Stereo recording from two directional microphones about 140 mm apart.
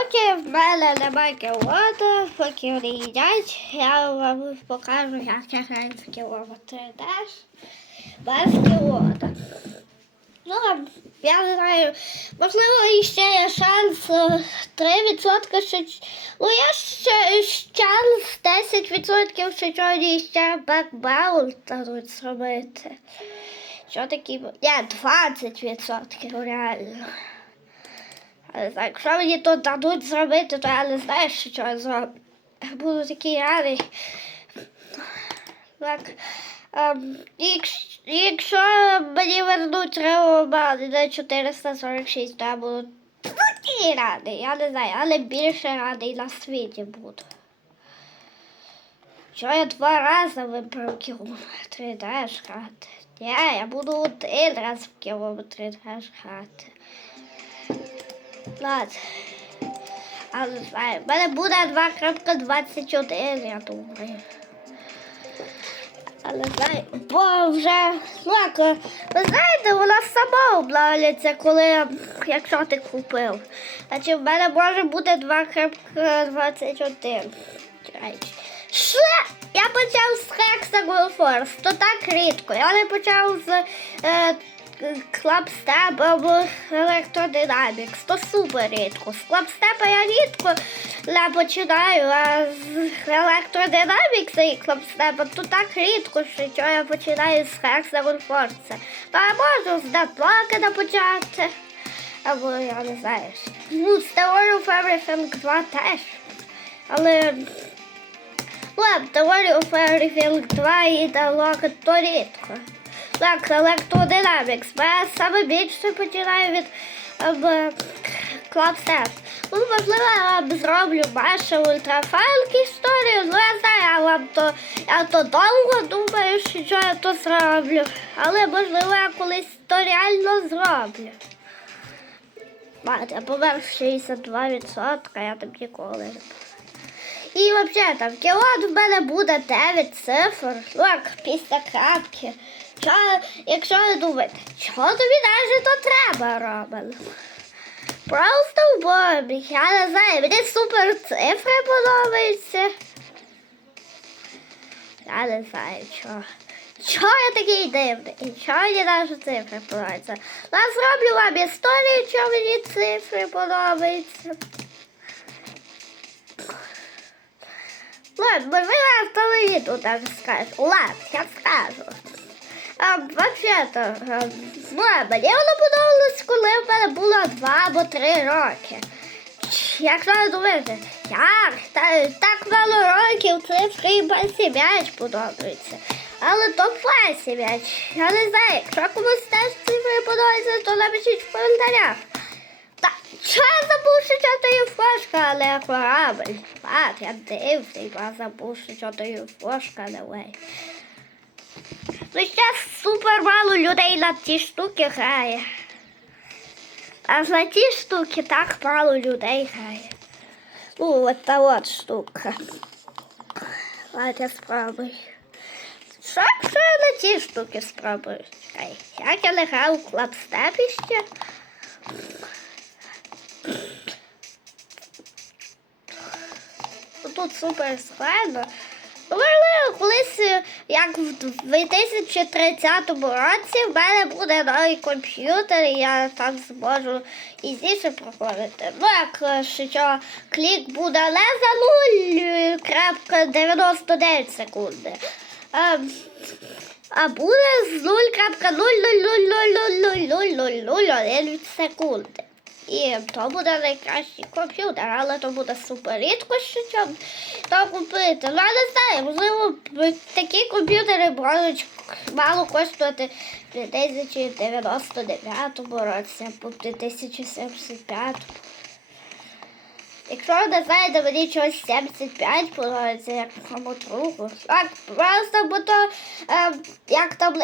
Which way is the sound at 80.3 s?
30° left (ahead or behind).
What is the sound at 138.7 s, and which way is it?
A child's voice, 25° left (ahead or behind).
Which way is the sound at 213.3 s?
20° left (ahead or behind).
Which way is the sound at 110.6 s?
15° left (ahead or behind).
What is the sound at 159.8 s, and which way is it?
A child's voice, 15° left (ahead or behind).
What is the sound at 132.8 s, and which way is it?
A child's voice, 30° left (ahead or behind).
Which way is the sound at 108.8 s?
20° left (ahead or behind).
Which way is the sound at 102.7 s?
20° left (ahead or behind).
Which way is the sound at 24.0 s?
25° left (ahead or behind).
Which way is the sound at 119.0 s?
Centre (ahead or behind).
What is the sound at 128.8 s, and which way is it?
A woman's voice, 15° left (ahead or behind).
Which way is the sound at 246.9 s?
20° left (ahead or behind).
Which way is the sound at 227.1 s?
25° left (ahead or behind).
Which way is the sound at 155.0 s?
15° left (ahead or behind).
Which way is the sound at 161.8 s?
25° left (ahead or behind).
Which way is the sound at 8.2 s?
45° left (ahead or behind).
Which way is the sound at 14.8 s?
30° left (ahead or behind).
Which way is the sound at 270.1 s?
25° left (ahead or behind).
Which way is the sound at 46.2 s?
20° left (ahead or behind).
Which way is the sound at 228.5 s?
25° left (ahead or behind).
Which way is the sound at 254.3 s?
25° left (ahead or behind).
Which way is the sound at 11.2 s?
80° left.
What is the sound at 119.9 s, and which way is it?
A child's voice, 25° left (ahead or behind).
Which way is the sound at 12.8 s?
40° left (ahead or behind).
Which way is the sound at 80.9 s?
20° left (ahead or behind).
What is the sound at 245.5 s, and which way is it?
A woman's voice, 25° left (ahead or behind).